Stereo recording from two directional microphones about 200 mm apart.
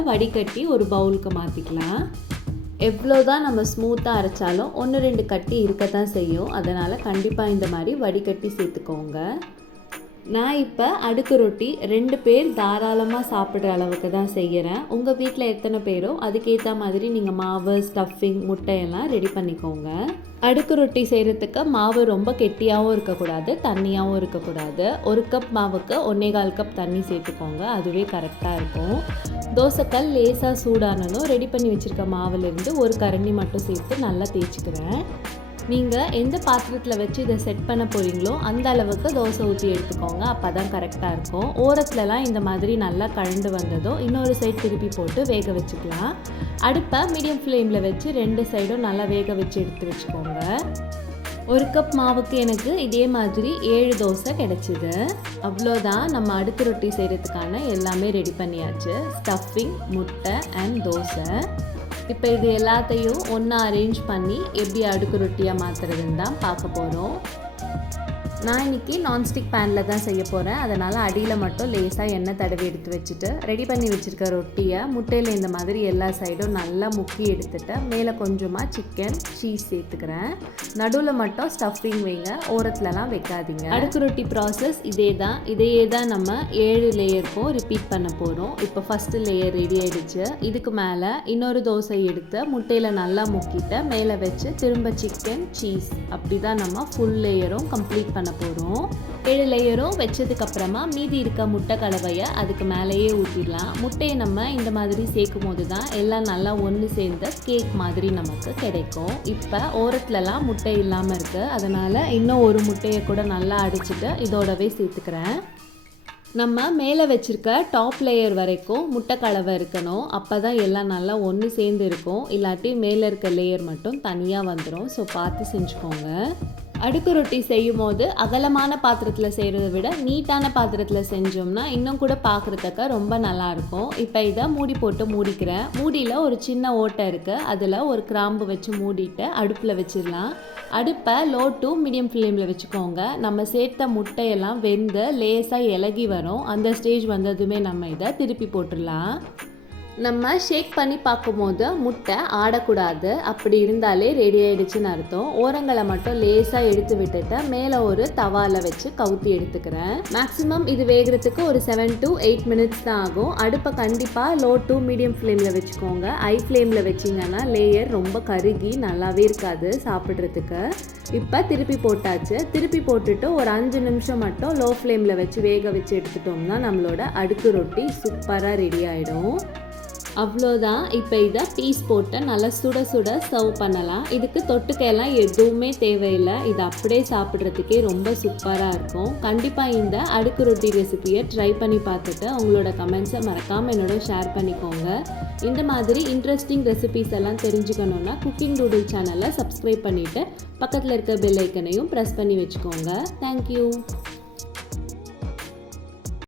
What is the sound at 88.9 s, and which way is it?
A woman's voice, 20° left (ahead or behind).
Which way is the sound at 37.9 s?
Centre (ahead or behind).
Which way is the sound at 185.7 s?
25° left (ahead or behind).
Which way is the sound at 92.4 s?
20° left (ahead or behind).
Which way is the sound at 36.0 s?
25° left (ahead or behind).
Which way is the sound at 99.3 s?
25° left (ahead or behind).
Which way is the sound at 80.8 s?
15° left (ahead or behind).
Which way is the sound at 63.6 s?
25° left (ahead or behind).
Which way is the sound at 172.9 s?
15° left (ahead or behind).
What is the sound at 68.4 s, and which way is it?
Speech, 20° left (ahead or behind).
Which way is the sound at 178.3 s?
15° left (ahead or behind).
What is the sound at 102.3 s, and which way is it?
Speech, 25° left (ahead or behind).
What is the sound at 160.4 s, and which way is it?
A woman's voice, 20° left (ahead or behind).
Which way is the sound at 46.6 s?
25° left (ahead or behind).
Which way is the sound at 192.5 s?
25° left (ahead or behind).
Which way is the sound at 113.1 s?
20° left (ahead or behind).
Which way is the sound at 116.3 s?
30° left (ahead or behind).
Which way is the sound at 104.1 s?
25° left (ahead or behind).